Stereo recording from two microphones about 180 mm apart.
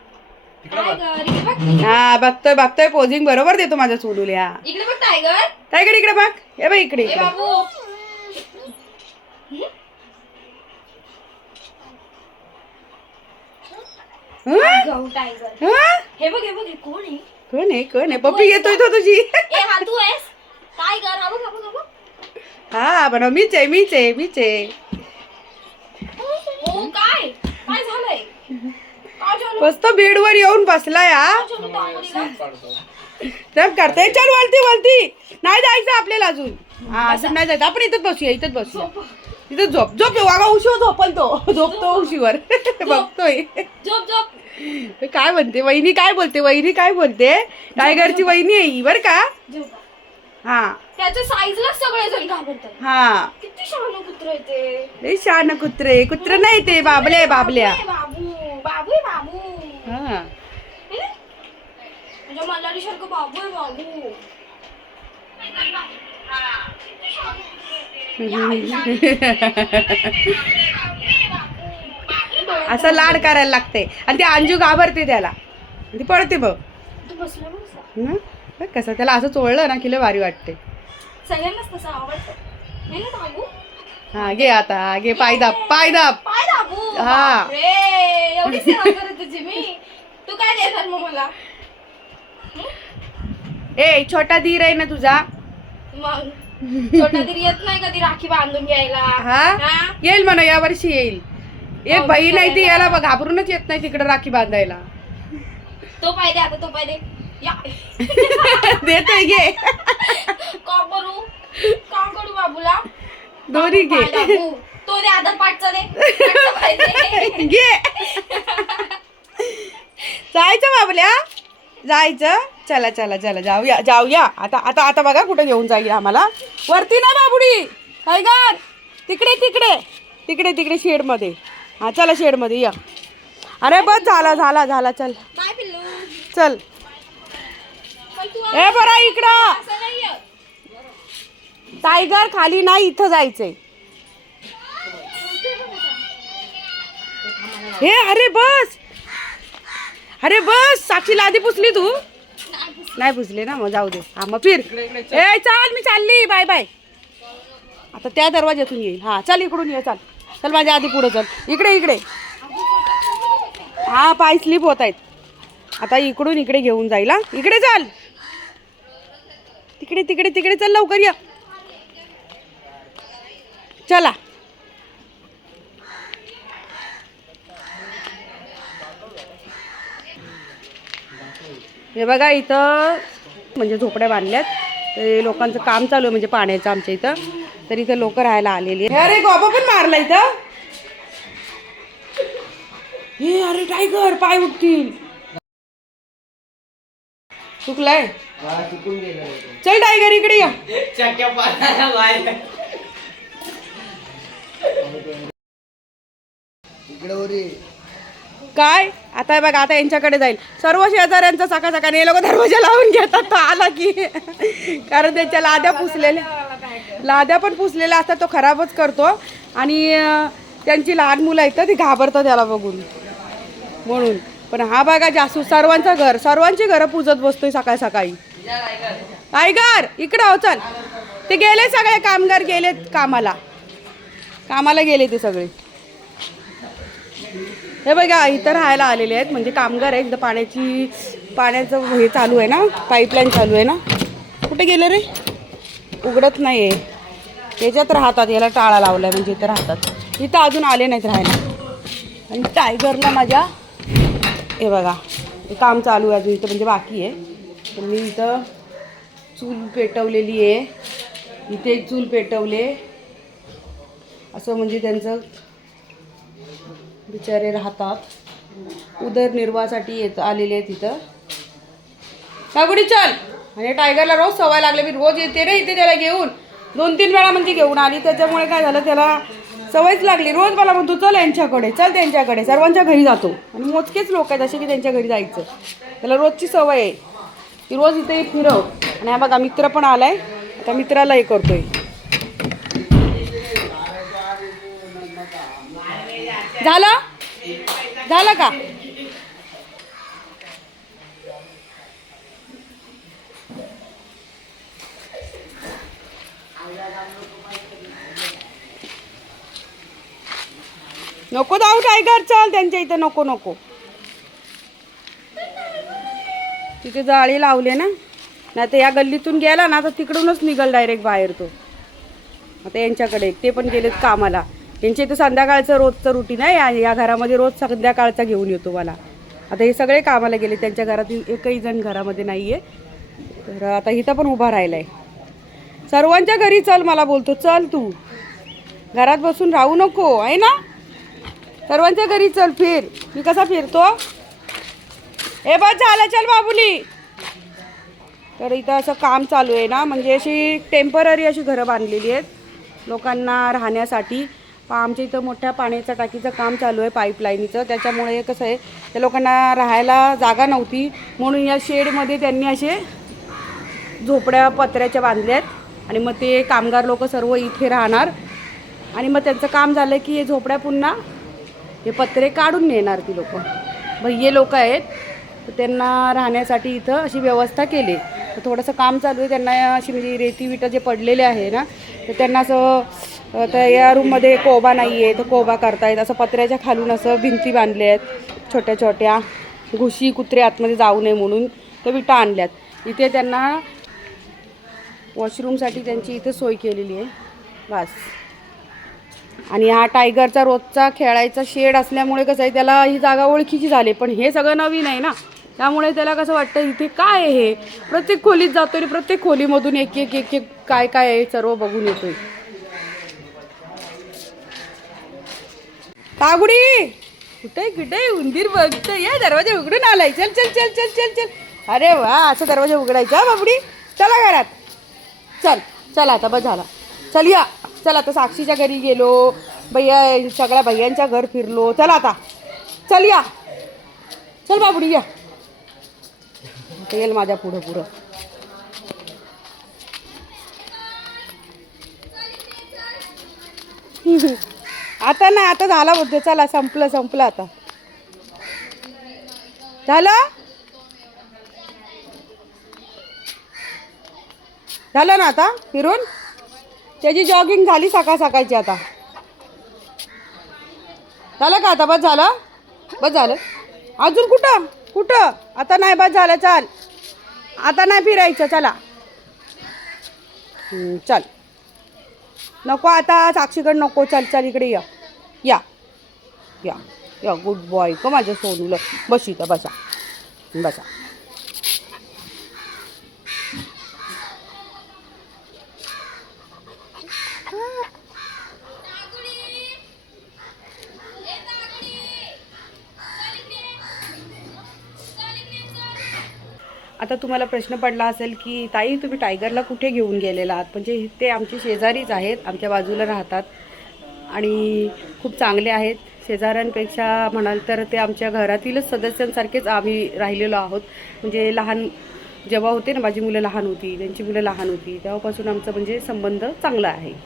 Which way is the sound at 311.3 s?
Centre (ahead or behind).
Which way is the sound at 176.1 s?
10° left (ahead or behind).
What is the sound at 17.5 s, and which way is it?
A woman's voice, 5° right (ahead or behind).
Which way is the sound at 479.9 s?
10° left (ahead or behind).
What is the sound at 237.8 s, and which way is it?
A woman's voice, 5° left (ahead or behind).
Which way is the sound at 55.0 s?
10° right (ahead or behind).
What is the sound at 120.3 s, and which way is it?
A woman's voice, 5° right (ahead or behind).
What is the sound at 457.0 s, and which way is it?
Speech, 30° right (ahead or behind).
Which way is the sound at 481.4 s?
10° right (ahead or behind).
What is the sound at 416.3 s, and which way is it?
Speech, 15° right (ahead or behind).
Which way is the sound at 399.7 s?
10° right (ahead or behind).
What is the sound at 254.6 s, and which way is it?
A woman's voice, centre (ahead or behind).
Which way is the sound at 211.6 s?
Centre (ahead or behind).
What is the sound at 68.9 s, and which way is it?
Speech, centre (ahead or behind).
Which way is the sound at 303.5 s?
35° right (ahead or behind).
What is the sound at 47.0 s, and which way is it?
A woman's voice, centre (ahead or behind).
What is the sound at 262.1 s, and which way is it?
A woman's voice, 5° left (ahead or behind).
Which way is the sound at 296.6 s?
Centre (ahead or behind).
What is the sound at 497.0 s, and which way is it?
A woman's voice, 5° right (ahead or behind).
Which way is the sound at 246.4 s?
10° right (ahead or behind).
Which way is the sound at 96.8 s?
5° right (ahead or behind).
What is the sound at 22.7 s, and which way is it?
A woman's voice, centre (ahead or behind).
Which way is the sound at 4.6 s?
60° left (ahead or behind).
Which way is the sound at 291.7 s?
45° left (ahead or behind).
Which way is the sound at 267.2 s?
5° left (ahead or behind).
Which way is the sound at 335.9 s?
5° right (ahead or behind).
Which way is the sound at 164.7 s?
5° right (ahead or behind).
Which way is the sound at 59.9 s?
Centre (ahead or behind).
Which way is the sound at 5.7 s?
5° right (ahead or behind).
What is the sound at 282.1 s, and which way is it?
A woman's voice, 15° right (ahead or behind).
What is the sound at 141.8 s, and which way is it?
A woman's voice, 15° right (ahead or behind).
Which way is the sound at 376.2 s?
5° right (ahead or behind).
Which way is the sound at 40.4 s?
20° right (ahead or behind).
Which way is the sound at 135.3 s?
60° right (ahead or behind).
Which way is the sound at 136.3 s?
Centre (ahead or behind).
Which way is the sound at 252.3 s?
5° right (ahead or behind).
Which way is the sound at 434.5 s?
25° right (ahead or behind).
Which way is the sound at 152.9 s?
Centre (ahead or behind).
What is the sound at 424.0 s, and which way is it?
Speech, 20° right (ahead or behind).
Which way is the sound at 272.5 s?
5° left (ahead or behind).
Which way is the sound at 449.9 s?
20° right (ahead or behind).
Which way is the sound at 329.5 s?
5° right (ahead or behind).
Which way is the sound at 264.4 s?
5° left (ahead or behind).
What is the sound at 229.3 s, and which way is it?
A woman's voice, centre (ahead or behind).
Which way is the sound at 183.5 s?
10° left (ahead or behind).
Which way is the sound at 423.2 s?
15° right (ahead or behind).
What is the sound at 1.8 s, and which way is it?
A woman's voice, 5° right (ahead or behind).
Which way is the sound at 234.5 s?
Centre (ahead or behind).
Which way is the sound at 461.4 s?
15° right (ahead or behind).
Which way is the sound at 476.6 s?
10° right (ahead or behind).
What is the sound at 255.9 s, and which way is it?
A woman's voice, 15° left (ahead or behind).